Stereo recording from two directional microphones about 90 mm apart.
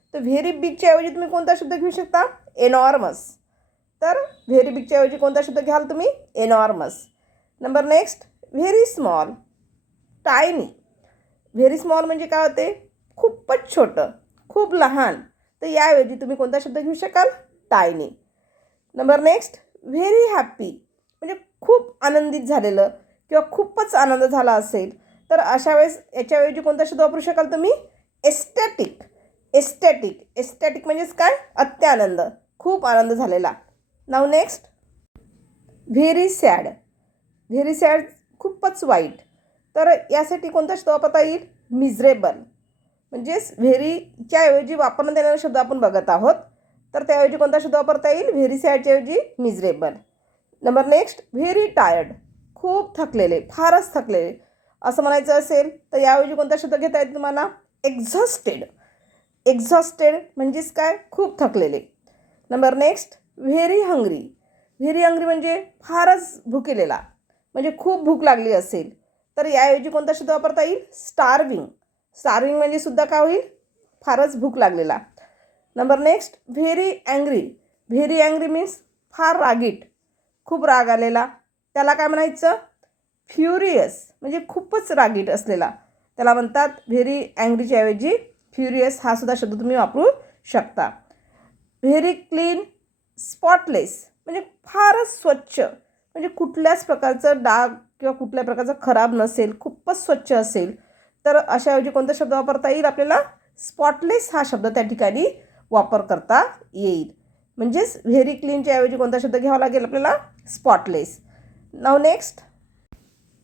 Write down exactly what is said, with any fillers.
तर व्हेरी बिगच्या ऐवजी तुम्ही कोणता शब्द घेऊ शकता? एनॉर्मस. तर व्हेरी बिगच्या ऐवजी कोणता शब्द घ्याल तुम्ही? Enormous. Number next, very small, tiny. Very small म्हणजे काय होते? खूपच छोटं, खूप लहान. तर याऐवजी तुम्ही कोणता शब्द घेऊ शकाल? Tiny. Number next, very happy म्हणजे खूप आनंदित झालेलं किंवा खूपच आनंद झाला असेल तर अशा वेळेस याच्याऐवजी कोणता शब्द वापरू शकाल तुम्ही? एस्टॅटिक. एस्टॅटिक. एस्टॅटिक म्हणजेच काय? अत्यानंद, खूप आनंद झालेला. नाव next, very sad. Very sad खूपच वाईट. तर यासाठी कोणता शब्द वापरता येईल? मिझरेबल. म्हणजेच व्हेरीच्या ऐवजी वापरण्यात येणारा शब्द आपण बघत आहोत. तर त्याऐवजी कोणता शब्द वापरता येईल? व्हेरी सॅडच्या ऐवजी miserable. Number next, very tired. खूप थकलेले, फारच थकलेले असं म्हणायचं असेल तर याऐवजी कोणता शब्द घेता येईल तुम्हाला? एक्झॉस्टेड. एक्झॉस्टेड म्हणजेच काय? खूप थकलेले. Number next, very hungry. Very hungry म्हणजे फारच भुकेलेला, म्हणजे खूप भूक लागली असेल तर याऐवजी कोणता शब्द वापरता येईल? स्टार्विंग. स्टार्विंग म्हणजे सुद्धा काय होईल? फारच भूक लागलेला. Number next, very angry. Very angry means फार रागीट, खूप राग आलेला. त्याला काय म्हणायचं? फ्युरियस. म्हणजे खूपच रागीट असलेला त्याला म्हणतात. व्हेरी अँग्रीच्या ऐवजी फ्युरियस हा सुद्धा शब्द तुम्ही वापरू शकता. व्हेरी क्लीन, स्पॉटलेस म्हणजे फारच स्वच्छ, म्हणजे कुठल्याच प्रकारचं डाग किंवा कुठल्या प्रकारचं खराब नसेल, खूपच स्वच्छ असेल तर अशाऐवजी कोणता शब्द वापरता येईल आपल्याला? स्पॉटलेस हा शब्द त्या ठिकाणी वापर करता येईल. म्हणजेच व्हेरी क्लीनच्या ऐवजी कोणता शब्द घ्यावा लागेल आपल्याला? स्पॉटलेस. नाव नेक्स्ट,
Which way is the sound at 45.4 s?
35° right (ahead or behind).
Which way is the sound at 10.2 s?
30° right (ahead or behind).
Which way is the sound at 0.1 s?
25° right (ahead or behind).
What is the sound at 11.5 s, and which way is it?
A woman's voice, 30° right (ahead or behind).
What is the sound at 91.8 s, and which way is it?
A woman's voice, 30° right (ahead or behind).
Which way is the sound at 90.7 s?
35° right (ahead or behind).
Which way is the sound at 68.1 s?
35° right (ahead or behind).